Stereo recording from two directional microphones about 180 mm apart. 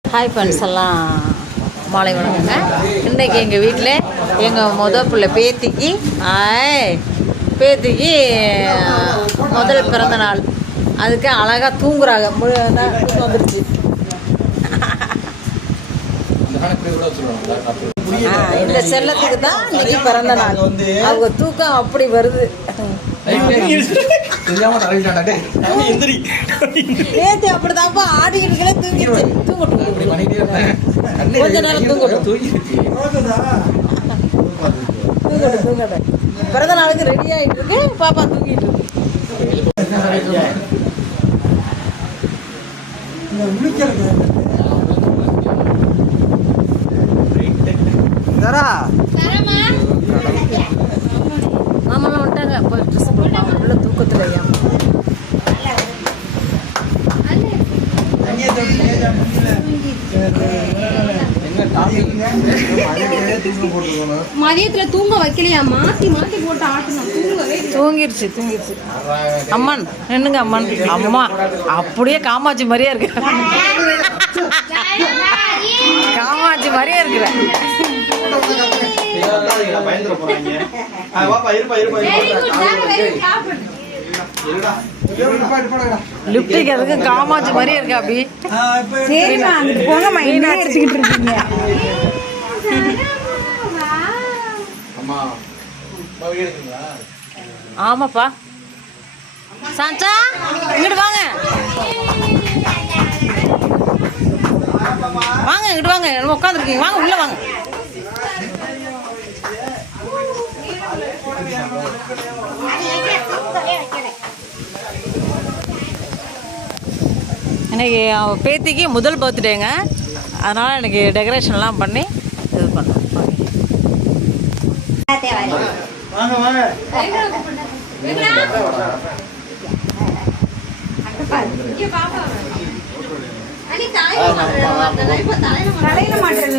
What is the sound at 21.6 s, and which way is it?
A woman's voice, 20° left (ahead or behind).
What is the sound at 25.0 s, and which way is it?
Speech, 60° left (ahead or behind).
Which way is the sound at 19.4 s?
20° left (ahead or behind).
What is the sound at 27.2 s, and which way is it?
Speech, 20° left (ahead or behind).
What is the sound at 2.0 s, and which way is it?
Speech, 5° left (ahead or behind).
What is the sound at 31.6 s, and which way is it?
Speech, 30° left (ahead or behind).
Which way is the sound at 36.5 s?
20° left (ahead or behind).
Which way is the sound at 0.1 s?
Centre (ahead or behind).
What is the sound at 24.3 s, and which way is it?
Speech, 25° left (ahead or behind).